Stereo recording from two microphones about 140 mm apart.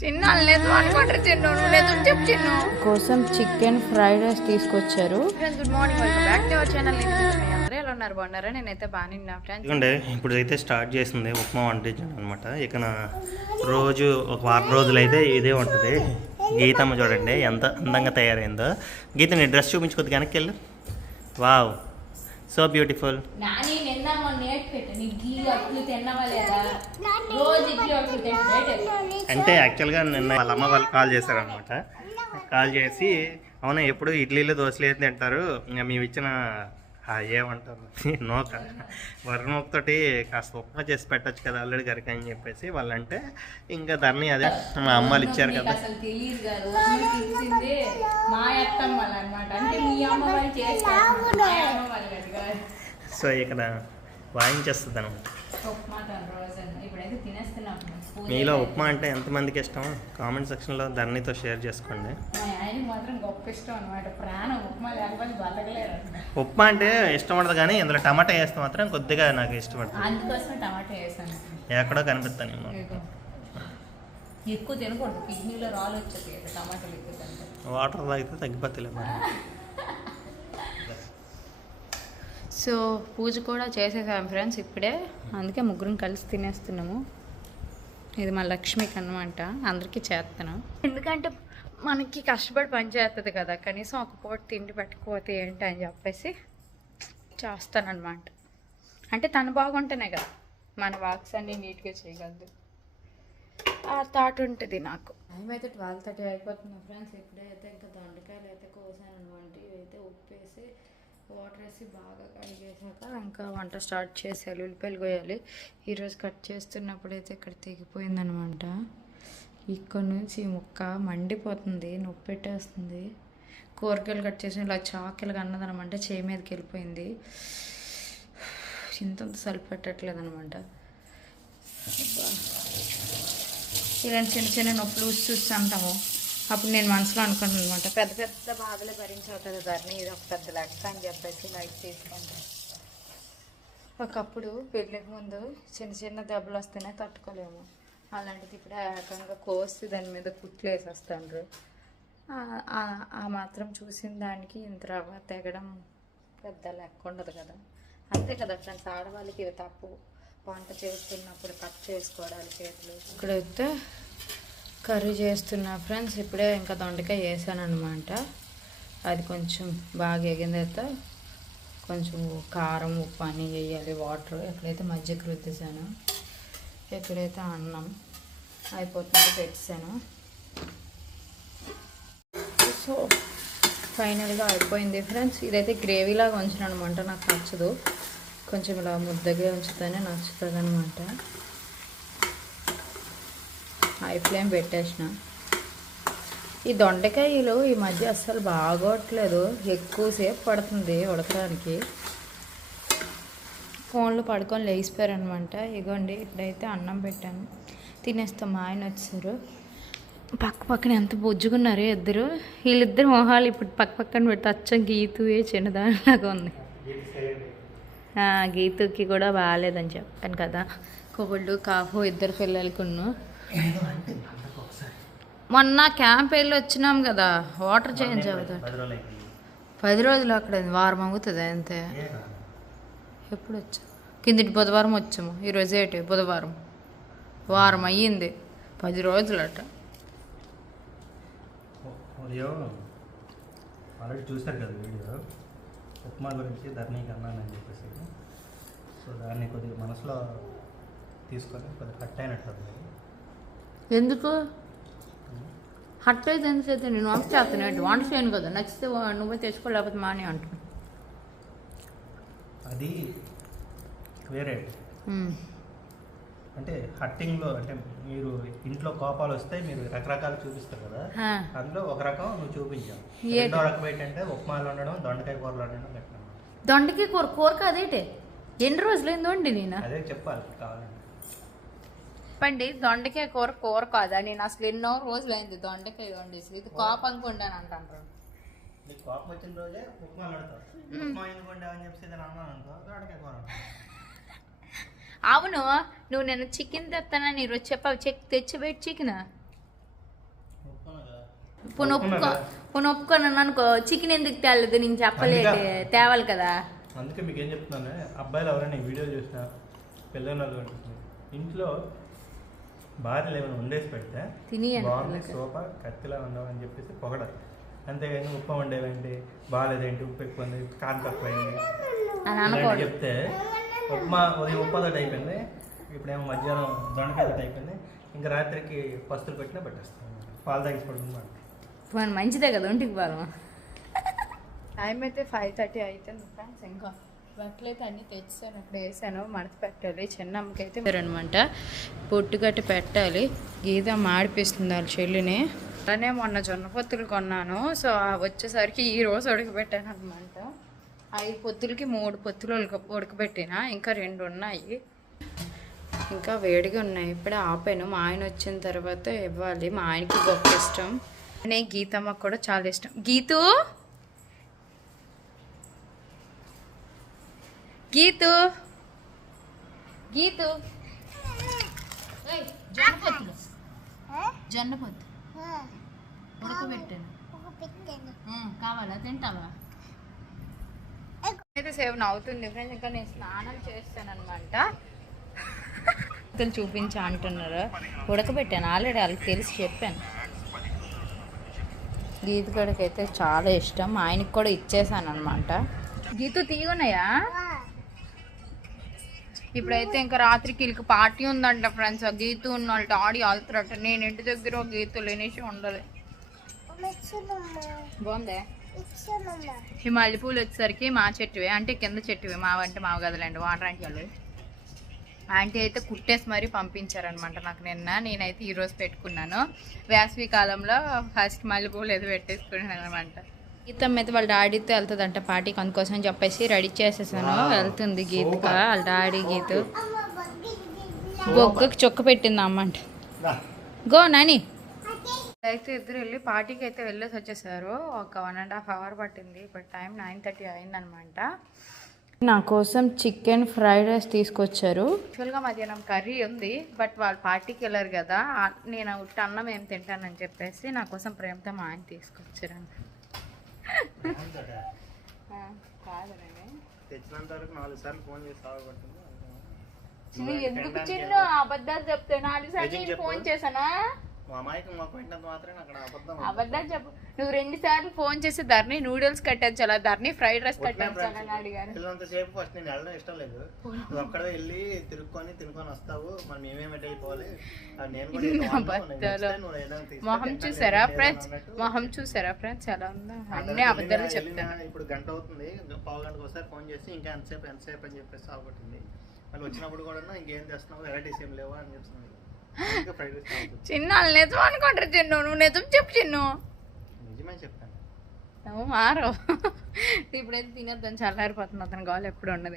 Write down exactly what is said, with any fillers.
కోసం chicken fried rice తీసుకొచ్చారు. Good morning, welcome back to our channel. అందరూ ఎలా ఉన్నారు? బాగున్నారా? నేనైతే బాగానే ఉన్నా ఫ్రెండ్స్. ఎందుకంటే ఇప్పుడు అయితే స్టార్ట్ చేసింది ఉప్మా వండించాను అనమాట. ఇక రోజు ఒక వారం రోజులు అయితే ఇదే ఉంటుంది. గీతమ్మ చూడండి ఎంత అందంగా తయారైందో. గీత నీ డ్రెస్ చూపించుకోద్దు వెనక్కి వెళ్ళు. Wow, so beautiful. అంటే యాక్చువల్గా నిన్న వాళ్ళ అమ్మ వాళ్ళు కాల్ చేశారనమాట. కాల్ చేసి అవునా ఎప్పుడు ఇడ్లీలు దోశలు ఏది తింటారు, ఇంకా మేము ఇచ్చిన ఏమంటారు నూక వరి నూకతోటి కాస్త ఉప్మా చేసి పెట్టచ్చు కదా అల్లుడి గారికి అని చెప్పేసి వాళ్ళంటే ఇంకా ధరణి అదే మా అమ్మాలు ఇచ్చారు కదా. సో ఇక్కడ వాయించేస్తుంది అనమాట. మీలో ఉప్మా అంటే ఎంతమందికి ఇష్టం కామెంట్ సెక్షన్లో ధరణితో షేర్ చేసుకోండి. ఉప్మా అంటే ఇష్టం ఉండదు కానీ ఇందులో టమాటా వేస్తే మాత్రం కొద్దిగా నాకు ఇష్టపడుతుంది. ఎక్కడో కనిపిస్తాను ఎక్కువ తినకూడదు, కిడ్నీలో రాళ్ళు వచ్చేది టమాటాలు ఎక్కువ. వాటర్ తాగితే తగ్గిపోతలే మరి. సో పూజ కూడా చేసేసాం ఫ్రెండ్స్ ఇప్పుడే, అందుకే ముగ్గురం కలిసి తినేస్తున్నాము. ఇది మా లక్ష్మికి అన్నమాట, అందరికీ చేస్తాను. ఎందుకంటే మనకి కష్టపడి పని చేస్తుంది కదా, కనీసం ఒక పూట తిండి పెట్టుకోతే ఏంటి అని చెప్పేసి చేస్తానన్నమాట. అంటే తను బాగుంటేనే కదా మన వర్క్స్ అన్నీ నీట్గా చేయగలదు, ఆ థాట్ ఉంటుంది నాకు. టైం అయితే ట్వెల్వ్ థర్టీ అయిపోతుంది ఫ్రెండ్స్. ఇప్పుడైతే ఇంకా దొండకాయలు అయితే కోసాను అనమాట. ఇవైతే ఉప్పేసి వాటర్ వేసి బాగా కడిగేసాక ఇంకా వంట స్టార్ట్ చేసేయాలి. ఉల్లిపాయలు కోయాలి. ఈరోజు కట్ చేస్తున్నప్పుడు అయితే ఇక్కడ తెగిపోయిందనమాట. ఇక్కడ నుంచి ముక్క మండిపోతుంది, నొప్పి పెట్టేస్తుంది. కూరగాయలు కట్ చేసిన ఇలా చాకులుగా అన్నదనమాట, చేయి మీదకి వెళ్ళిపోయింది. ఇంతంత సలిపి పెట్టట్లేదు అనమాట. ఇలాంటి చిన్న చిన్న నొప్పులు చూస్తూ అంటాము. అప్పుడు నేను మనసులో అనుకుంటాను అనమాట, పెద్ద పెద్ద బాధలు భరించవుతుంది దాన్ని, ఇది ఒక పెద్ద లెక్క అని చెప్పేసి లైట్ తీసుకుంటాను. ఒకప్పుడు పెళ్ళికి ముందు చిన్న చిన్న దెబ్బలు వస్తేనే తట్టుకోలేము, అలాంటిది ఇప్పుడు ఏకంగా కోసి దాని మీద కుట్లు వేసేస్తాండ్రు. ఆ మాత్రం చూసిన దానికి ఇంత రవ్వ తెగడం పెద్ద లెక్క ఉండదు కదా. అంతే కదా ఫ్రెండ్స్, ఆడవాళ్ళకి ఇవి తప్పు. వంట చేస్తున్నప్పుడు కట్ చేసుకోవడాలు చేతులు. ఇక్కడైతే కర్రీ చేస్తున్నా ఫ్రెండ్స్. ఇప్పుడే ఇంకా దొండకాయ వేసాను అనమాట. అది కొంచెం బాగా ఎగిన తర్వాత కొంచెం కారం ఉప్పు అన్నీ వేయాలి. వాటర్ ఎక్కడైతే మజ్జిగ రుద్దేశాను, ఎక్కడైతే అన్నం అయిపోతుంది పెట్టాను. సో ఫైనల్గా అయిపోయింది ఫ్రెండ్స్. ఇదైతే గ్రేవీలాగా ఉంచాను అనమాట, నాకు నచ్చదు. కొంచెం ఇలా ముద్దగా ఉంచుతూనే నచ్చుతుంది అనమాట. హై ఫ్లేమ్ పెట్టేసిన. ఈ దొండకాయలు ఈ మధ్య అస్సలు బాగోట్లేదు, ఎక్కువసేపు పడుతుంది ఉడకడానికి. ఫోన్లో పడుకొని లేచిపోయారనమాట. ఇగోండి ఇప్పుడైతే అన్నం పెట్టాను, తినేస్తాం. మా ఆయన వచ్చారు. పక్క పక్కన ఎంత బొజ్జుకున్నారు ఇద్దరు. వీళ్ళిద్దరు మొహాలు ఇప్పుడు పక్క పక్కన పెడితే అచ్చం గీతువే చిన్నదానిలాగా ఉంది. గీతుకి కూడా బాగాలేదని చెప్పాను కదా, కోల్డ్ కాఫ్ ఇద్దరు పిల్లలకును. మొన్న క్యాంప్ వెళ్ళి వచ్చినాం కదా, వాటర్ చేంజ్ అవుతుంది. పది రోజులు అక్కడ వారం అవుతుంది అంతే. ఎప్పుడు వచ్చాం? కిందటి బుధవారం వచ్చాము. ఈరోజు ఏంటి బుధవారం, వారం అయ్యింది. పది రోజులు అట. చూస్తారు కదా వీడియో ఉప్మా గురించి ధరణికి అన్నానని చెప్పేసి. సో దాన్ని కొద్దిగా మనసులో తీసుకొని కొద్దిగా కట్ అయినట్టు. ఎందుకు హట్ అయితే ఎందుకైతే నేను వంట చేస్తాను, వంట చేయను కదా, నచ్చితే నువ్వే తెచ్చుకో లేకపోతే మానే అంటున్నా. అది వేరే అంటే హట్టింగ్లో అంటే మీరు ఇంట్లో కోపాలు వస్తే మీరు రకరకాలు చూపిస్తారు కదా, అందులో ఒక రకం నువ్వు చూపించావు. రెండో రకం ఏంటంటే ఉప్మాలు వండడం, దొండకాయ కూరలు వండడం. దొండకాయ కూర కూర కాదేంటి? ఎన్ని రోజులైంది వండి నేను అదే చెప్పాలి కావాలండి. చెప్పండి, దొండకాయ కూర కూర కాదా? నేను అసలు ఎన్నో రోజులైంది దొండకాయ వండేసి. ఇది కోపం అనుకుంటాను అంటాను. నీకు కోపం వచ్చిన రోజే ఉప్మాలు వండుతావు. ఉప్మా ఎందుకు వండావని చెప్పేసి అన్నాను అనుకో, దొండకాయ కూర. అవును, నువ్వు నేను చికెన్ తెస్తానని ఈరోజు చెప్పావు. చెక్ తెచ్చిపెట్టి చికెన్ ఇప్పుడు ఒప్పుకో ఇప్పుడు ఒప్పుకోను అనుకో. చికెన్ ఎందుకు తేలేదు నేను చెప్పలేదు, తేవాలి కదా. అందుకే మీకు ఏం చెప్తున్నాను, అబ్బాయిలు ఎవరైనా వీడియో చూసినా పిల్లలు ఇంట్లో భార్యలు ఏమైనా వండేసి పెడితే బాగుంది సూపర్ కత్తిలా ఉండవు అని చెప్పేసి పొగడాలి. అంతేగాని ఉప్పు వండేవేంటి, బాగాలేదేంటి, ఉప్పు ఎక్కువ ఉంది, కారం తక్కువైంది చెప్తే ఉప్మా ఉదయం ఉప్మాతో అయిపోయింది, ఇప్పుడేమో మధ్యాహ్నం దొండకాయతో అయిపోయింది, ఇంకా రాత్రికి పస్తులు పెట్టినా పెట్టేస్తాం. పాలు తాగిసి పడుతుంది, మంచిదే కదా ఒంటికి పాలు. టైం అయితే ఫైవ్ థర్టీ అవుతుంది ఫ్రెండ్స్. ఇంకా బట్టలు అయితే అన్నీ తెచ్చాను, అప్పుడు వేసాను, మడత పెట్టాలి. చిన్నమ్మకి అయితే అనమాట పొట్టు కట్టి పెట్టాలి. గీత మాడిపిస్తుంది వాళ్ళ చెల్లిని. అలానే మొన్న జొన్న పొత్తులు కొన్నాను, సో వచ్చేసరికి ఈ రోజు ఉడకబెట్టాను అనమాట. ఐదు పొత్తులకి మూడు పొత్తులు ఉడక ఉడకబెట్టిన, ఇంకా రెండు ఉన్నాయి, ఇంకా వేడిగా ఉన్నాయి. ఇప్పుడే ఆపాను. మా ఆయన వచ్చిన తర్వాత ఇవ్వాలి. మా ఆయనకి గొప్ప ఇష్టం, అనే గీతమ్మకు కూడా చాలా ఇష్టం. గీతూ గీతూ గీతూ జొన్న పొత్తులు జొన్న పొత్తు ఉడకబెట్టాను, కావాలా? తింటావా? అయితే సేవ్ అవుతుంది ఫ్రెండ్స్. ఇంకా నేను స్నానం చేస్తాను అనమాట. చూపించా అంటున్నారు, ఉడకబెట్టాను ఆల్రెడీ, వాళ్ళకి తెలిసి చెప్పాను. గీత గడికి అయితే చాలా ఇష్టం, ఆయనకి కూడా ఇచ్చేసాను అనమాట. గీత తీగున్నాయా? ఇప్పుడైతే ఇంకా రాత్రికి వీళ్ళకి పార్టీ ఉందంట ఫ్రెండ్స్. గీత ఉన్న వాళ్ళు ఆడి ఆడుతారట. నేను ఇంటి దగ్గర గీత లేనేసి ఉండాలి. బాగుందే. ఈ మల్లెపూలు వచ్చేసరికి మా చెట్టువే, అంటే కింద చెట్టువే, మా అంటే మావ కదలండి, వాటర్ ఆంటీ వాళ్ళు. ఆంటీ అయితే కుట్టేసి మరీ పంపించారనమాట నాకు నిన్న. నేనైతే ఈరోజు పెట్టుకున్నాను. వేసవి కాలంలో ఫస్ట్ మల్లెపూలు ఏదో పెట్టేసుకున్నాను అనమాట. గీతం అయితే వాళ్ళ డాడీతో వెళ్తుందంట పార్టీకి, అందుకోసం చెప్పేసి రెడీ చేసేసాను. వెళ్తుంది గీతక, వాళ్ళ డాడీ గీత. బొగ్గకి చొక్క పెట్టింది అమ్మంట. గో నాని. అయితే ఇద్దరు వెళ్ళి పార్టీకి అయితే వెళ్ళేసి వచ్చేసారు. ఒక వన్ అండ్ హాఫ్ అవర్ పట్టింది. ఇప్పుడు టైం నైన్ థర్టీ అయిందనమాట. నా కోసం చికెన్ ఫ్రైడ్ రైస్ తీసుకొచ్చారు. యాక్చువల్గా మధ్యాహ్నం కర్రీ ఉంది, బట్ వాళ్ళు పార్టీకి వెళ్ళారు కదా, నేను ఉట్టి అన్నం ఏం తింటానని చెప్పేసి నా కోసం ప్రేమతో మా ఆయన తీసుకొచ్చారు. ఎందుకు చిన్న అబద్ధాలు చెప్తే నాలుగు సార్లు ఫోన్ చేశానా? అబద్ధాలు చెప్పు. నువ్వు రెండు సార్లు ఫోన్ చేసి ధర్ని నూడిల్స్ కట్టించాలా, ధర్ని ఫ్రైడ్ రైస్ కట్టించాలని అడిగాను. ఫస్ట్ నేను వెళ్ళడం ఇష్టం లేదు, నువ్వు అక్కడ వెళ్ళి తిరుక్కొని తినుకొని వస్తావు, మనం ఏమేమి వెళ్ళిపోవాలి. మొహం చూసారా ఫ్రెండ్స్? మొహం చూసారా ఫ్రెండ్స్ ఎలా ఉందో? అన్ని అబద్ధాలు చెప్తాను. ఇప్పుడు గంట అవుతుంది, పావు గంటకు ఒకసారి ఫోన్ చేసి ఇంకా ఎంతసేపు ఎంతసేపు అని చెప్పేసి అవగొట్టింది. మళ్ళీ వచ్చినప్పుడు కూడా ఇంకేం చేస్తున్నావు, వెరైటీస్ ఏం లేవా అని చెప్తున్నాను. చిన్న వాళ్ళు నిజం అనుకుంటారు. చిన్ను నువ్వు నిజం చెప్పు. చిన్ను నిజమే చెప్తాను, నువ్వు మారు. ఇప్పుడైతే తినొద్దని చల్లారిపోతుంది. అతను కావాలి ఎప్పుడు ఉండదు.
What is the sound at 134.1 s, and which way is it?
A woman's voice, 15° left (ahead or behind).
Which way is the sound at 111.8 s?
80° left.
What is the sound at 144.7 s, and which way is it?
A woman's voice, 15° left (ahead or behind).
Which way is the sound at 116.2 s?
25° right (ahead or behind).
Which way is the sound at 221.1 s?
10° right (ahead or behind).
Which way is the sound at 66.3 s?
20° left (ahead or behind).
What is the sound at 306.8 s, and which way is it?
A man's voice, 10° left (ahead or behind).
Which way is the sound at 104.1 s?
20° left (ahead or behind).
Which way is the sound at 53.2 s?
15° left (ahead or behind).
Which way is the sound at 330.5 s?
10° left (ahead or behind).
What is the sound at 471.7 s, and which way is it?
A man's voice, 30° left (ahead or behind).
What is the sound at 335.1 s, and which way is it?
Speech, 15° left (ahead or behind).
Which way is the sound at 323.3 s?
40° left (ahead or behind).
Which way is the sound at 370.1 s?
20° right (ahead or behind).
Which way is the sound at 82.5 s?
15° left (ahead or behind).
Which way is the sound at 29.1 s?
10° left (ahead or behind).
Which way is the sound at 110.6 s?
55° left (ahead or behind).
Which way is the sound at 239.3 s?
Centre (ahead or behind).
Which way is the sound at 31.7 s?
15° left (ahead or behind).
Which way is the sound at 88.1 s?
Centre (ahead or behind).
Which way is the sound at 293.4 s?
5° left (ahead or behind).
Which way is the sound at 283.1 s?
5° left (ahead or behind).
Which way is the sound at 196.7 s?
10° right (ahead or behind).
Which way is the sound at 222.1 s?
25° left (ahead or behind).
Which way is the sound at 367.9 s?
10° left (ahead or behind).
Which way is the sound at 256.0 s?
30° right (ahead or behind).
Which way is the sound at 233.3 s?
15° left (ahead or behind).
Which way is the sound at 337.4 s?
40° left (ahead or behind).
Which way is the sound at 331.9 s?
15° right (ahead or behind).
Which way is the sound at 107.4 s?
65° left (ahead or behind).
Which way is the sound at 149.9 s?
15° left (ahead or behind).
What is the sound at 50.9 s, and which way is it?
A child's voice, 40° left (ahead or behind).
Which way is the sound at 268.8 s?
Centre (ahead or behind).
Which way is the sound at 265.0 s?
25° right (ahead or behind).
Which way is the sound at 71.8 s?
5° left (ahead or behind).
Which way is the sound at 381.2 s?
10° left (ahead or behind).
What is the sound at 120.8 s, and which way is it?
A woman's voice, centre (ahead or behind).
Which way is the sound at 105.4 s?
30° left (ahead or behind).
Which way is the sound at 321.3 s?
35° left (ahead or behind).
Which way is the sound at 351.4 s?
30° left (ahead or behind).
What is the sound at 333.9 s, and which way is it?
Owl, 15° right (ahead or behind).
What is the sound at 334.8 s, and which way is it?
A man's voice, 15° left (ahead or behind).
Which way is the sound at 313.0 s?
10° left (ahead or behind).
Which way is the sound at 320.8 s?
15° left (ahead or behind).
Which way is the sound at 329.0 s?
10° left (ahead or behind).